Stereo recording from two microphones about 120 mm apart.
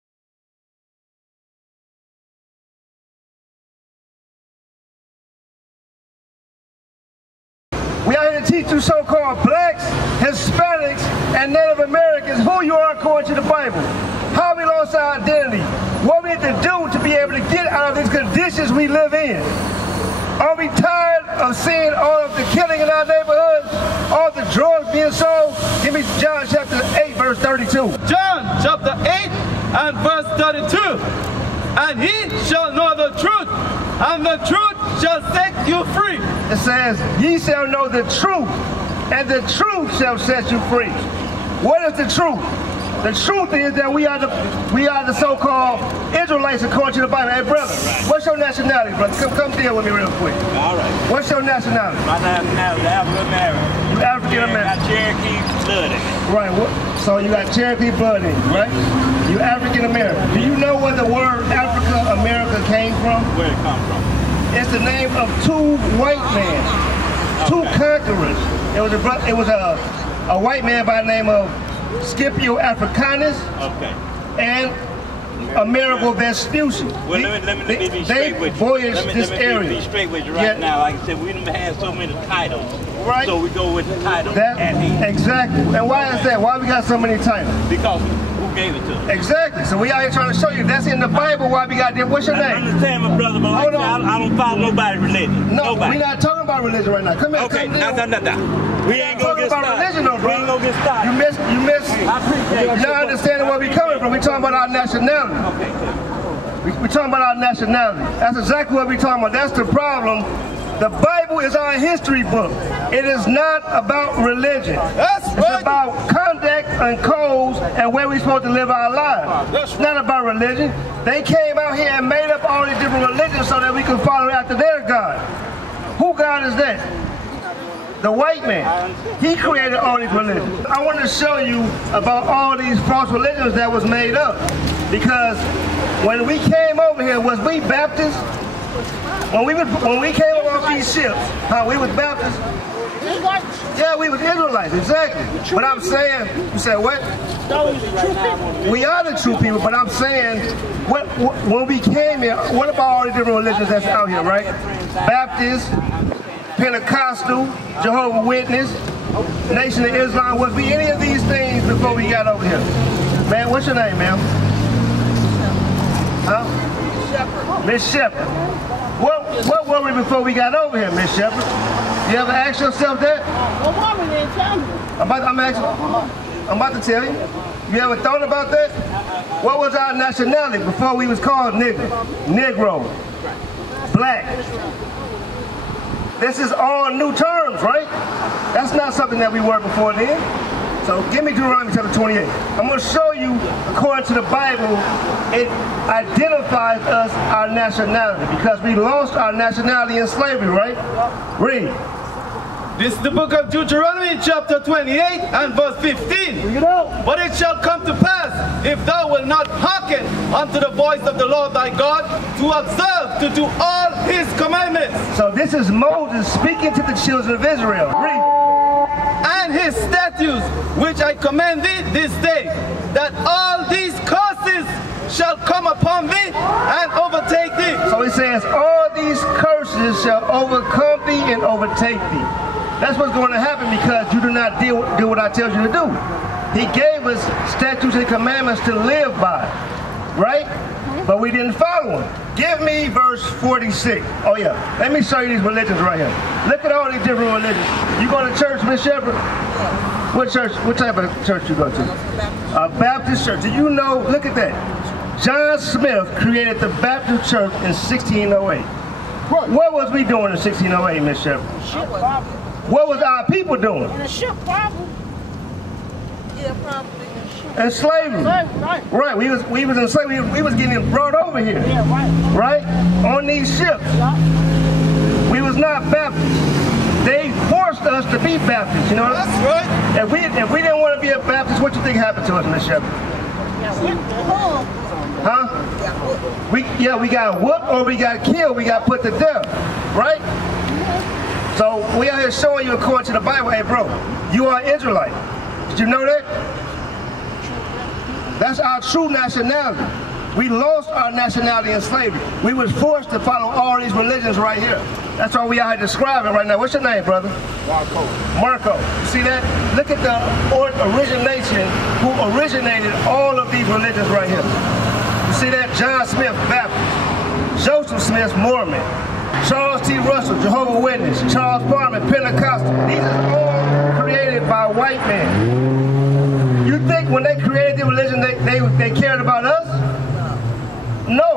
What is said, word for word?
We are here to teach you so-called blacks, Hispanics, and Native Americans who you are according to the Bible. How we lost our identity. What we need to do to be able to get out of these conditions we live in. Are we tired of seeing all of the killing in our neighborhoods? All the drugs being sold? Give me John chapter eight, verse thirty-two. John chapter eight and verse thirty-two. And he shall know the truth, and the truth shall set you free. It says, ye shall know the truth, and the truth shall set you free. What is the truth? The truth is that we are the we are the so-called Israelites according to the Bible. Hey, brother, right. What's your nationality, brother? Come, come deal with me real quick. All right. What's your nationality? My nationality is African American. You African American. Got Cherokee blood in it. Right. What? So you got Cherokee blood in it, right? You African American. Do you know where the word Africa America came from? Where it come from? It's the name of two white men, okay. two conquerors. It was a it was a a white man by the name of Scipio Africanus, okay, and Amerigo Vespucci. Well, let me, let me, let me be straight with you. Let me, let me this area. be straight with you right yeah. now. Like I said, we done had so many titles, right? So we go with the title. That, and he, exactly. And why is that? Why we got so many titles? Because who gave it to us? Exactly. So we out here trying to show you that's in the Bible. Why we got there? What's your I name? I understand, my brother, but like I, I don't follow nobody's religion. No, we're not talking about religion right now. Come here. Okay, no, no, no, no. We ain't gonna get started. Religion, though, bro. We ain't gonna get started. You miss, you miss. I appreciate you. You're not understanding where we coming from. We talking about our nationality. Okay. We, we talking about our nationality. That's exactly what we talking about. That's the problem. The Bible is our history book. It is not about religion. That's it's right. about conduct and codes and where we're supposed to live our lives. That's it's right. not about religion. They came out here and made up all these different religions so that we could follow after their God. Who God is that? The white man. He created all these religions. I want to show you about all these false religions that was made up. Because when we came over here, was we Baptists? When we, when we came over off these ships, huh, we was Baptists? Yeah, we was Israelites, exactly. But I'm saying, you said what? We are the true people, but I'm saying, what, what, when we came here, what about all the different religions that's out here, right? Baptist, Pentecostal, Jehovah's Witness, Nation of Islam. Was we any of these things before we got over here? Man, what's your name, ma'am? Huh? Miss Shepherd. What, what were we before we got over here, Miss Shepherd? You ever ask yourself that? Well, why we didn't tell you? I'm about, I'm, asking, I'm about to tell you. You ever thought about that? What was our nationality before we was called nigger, Negro, black? This is on new terms, right? That's not something that we were before then. So give me Deuteronomy chapter twenty-eight. I'm going to show you, according to the Bible, it identifies us, our nationality, because we lost our nationality in slavery, right? Read. This is the book of Deuteronomy chapter twenty-eight and verse fifteen. Bring it out. But it shall come to pass, if thou wilt not hearken unto the voice of the Lord thy God, to observe to do all his commandments. So this is Moses speaking to the children of Israel. Read. And his statutes, which I command thee this day, that all these curses shall come upon thee and overtake thee. So it says, all these curses shall overcome thee and overtake thee. That's what's going to happen because you do not do, do what I tell you to do. He gave us statutes and commandments to live by, right? But we didn't follow them. Give me verse forty-six. Oh yeah, let me show you these religions right here. Look at all these different religions. You go to church, Miss Shepherd? What church, what type of church you go to? A Baptist church. Do you know, look at that. John Smith created the Baptist church in sixteen oh eight. What, what was we doing in sixteen oh eight, Miss Shepherd? What was our people doing? In a ship, probably. Yeah, probably. And slavery. Right. Right. We was we was in slavery. We, we was getting brought over here. Yeah, right. Right? On these ships. Yeah. We was not Baptists. They forced us to be Baptists. You know what? That's right. If we if we didn't want to be a Baptist, what you think happened to us, Miss Shepherd? Huh? We yeah, we got whooped or we got killed. We got put to death. Right? So we out here showing you according to the Bible. Hey, bro, you are Israelite. Did you know that? That's our true nationality. We lost our nationality in slavery. We was forced to follow all these religions right here. That's all we are describing right now. What's your name, brother? Marco. Marco. You see that? Look at the origination, who originated all of these religions right here. You see that? John Smith, Baptist. Joseph Smith, Mormon. Charles T. Russell, Jehovah's Witness. Charles Parman, Pentecostal. These are all created by white men. You think when they created the religion, they, they, they cared about us? No.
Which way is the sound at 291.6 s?
10° right (ahead or behind).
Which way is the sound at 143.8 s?
20° left (ahead or behind).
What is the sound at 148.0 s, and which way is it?
Speech, 40° right (ahead or behind).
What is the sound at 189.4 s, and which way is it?
A man's voice, 20° left (ahead or behind).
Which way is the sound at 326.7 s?
10° right (ahead or behind).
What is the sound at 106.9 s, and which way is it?
A man's voice, 10° right (ahead or behind).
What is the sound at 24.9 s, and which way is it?
A man's voice, 10° right (ahead or behind).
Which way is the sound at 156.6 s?
10° right (ahead or behind).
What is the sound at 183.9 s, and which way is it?
Speech, 20° left (ahead or behind).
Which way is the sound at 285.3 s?
15° right (ahead or behind).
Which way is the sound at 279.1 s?
5° left (ahead or behind).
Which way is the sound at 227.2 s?
5° left (ahead or behind).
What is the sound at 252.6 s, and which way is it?
A man's voice, 15° left (ahead or behind).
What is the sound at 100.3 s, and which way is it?
Speech, 25° right (ahead or behind).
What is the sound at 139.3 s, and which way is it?
A man's voice, centre (ahead or behind).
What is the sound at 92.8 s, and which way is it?
A man's voice, 20° right (ahead or behind).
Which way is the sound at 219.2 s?
Centre (ahead or behind).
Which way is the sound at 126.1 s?
10° right (ahead or behind).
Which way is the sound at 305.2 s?
15° left (ahead or behind).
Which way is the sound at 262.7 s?
15° right (ahead or behind).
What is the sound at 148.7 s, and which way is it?
A man's voice, 25° left (ahead or behind).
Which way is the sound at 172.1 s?
Centre (ahead or behind).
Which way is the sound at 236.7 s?
10° right (ahead or behind).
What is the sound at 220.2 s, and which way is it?
A man's voice, 15° right (ahead or behind).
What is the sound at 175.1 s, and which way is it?
A man's voice, 10° left (ahead or behind).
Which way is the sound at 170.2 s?
15° left (ahead or behind).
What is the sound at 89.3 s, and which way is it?
Speech, 5° right (ahead or behind).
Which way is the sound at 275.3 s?
15° left (ahead or behind).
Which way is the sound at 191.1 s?
20° left (ahead or behind).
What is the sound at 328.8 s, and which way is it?
A man's voice, 10° right (ahead or behind).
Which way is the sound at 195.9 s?
15° right (ahead or behind).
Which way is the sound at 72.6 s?
5° right (ahead or behind).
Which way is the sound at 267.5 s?
15° left (ahead or behind).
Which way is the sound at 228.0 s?
10° right (ahead or behind).